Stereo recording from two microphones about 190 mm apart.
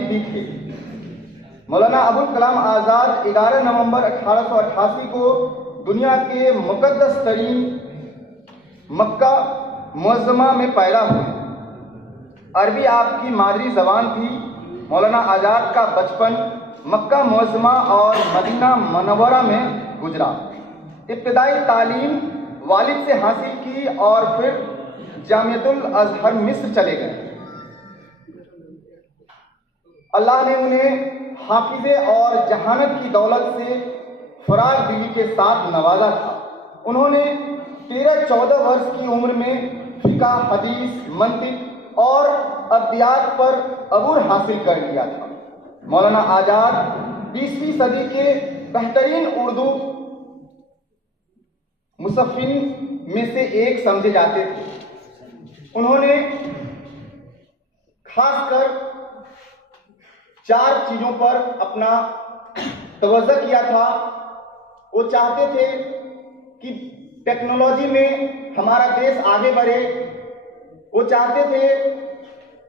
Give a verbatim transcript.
मौलाना अबुल कलाम आज़ाद ग्यारह नवंबर अठारह सौ अट्ठासी को दुनिया के मुक़द्दस तरीन मक्का मुअज़्ज़मा में पैदा हुए। अरबी आपकी मादरी ज़बान थी। मौलाना आज़ाद का बचपन मक्का मुअज़्ज़मा और मदीना मुनव्वरा में गुजरा। इब्तिदाई तालीम वालिद से हासिल की और फिर जामियतुल अज़हर मिस्र चले गए। अल्लाह ने उन्हें हाफिज़े और जहानत की दौलत से फराग दिली के साथ नवाजा था। उन्होंने तेरह चौदह वर्ष की उम्र में फिक़ा, हदीस, मंतिक और अद्वियात पर अबूर हासिल कर लिया था। मौलाना आज़ाद बीसवीं सदी के बेहतरीन उर्दू मुसफ़्फ़िन में से एक समझे जाते थे। उन्होंने खासकर चार चीज़ों पर अपना तवज्जो किया था। वो चाहते थे कि टेक्नोलॉजी में हमारा देश आगे बढ़े। वो चाहते थे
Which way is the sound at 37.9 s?
25° left (ahead or behind).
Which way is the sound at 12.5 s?
10° left (ahead or behind).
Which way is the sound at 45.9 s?
25° left (ahead or behind).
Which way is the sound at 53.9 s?
40° left (ahead or behind).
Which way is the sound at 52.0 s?
30° left (ahead or behind).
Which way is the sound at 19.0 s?
10° left (ahead or behind).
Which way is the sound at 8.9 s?
20° left (ahead or behind).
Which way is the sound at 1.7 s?
20° left (ahead or behind).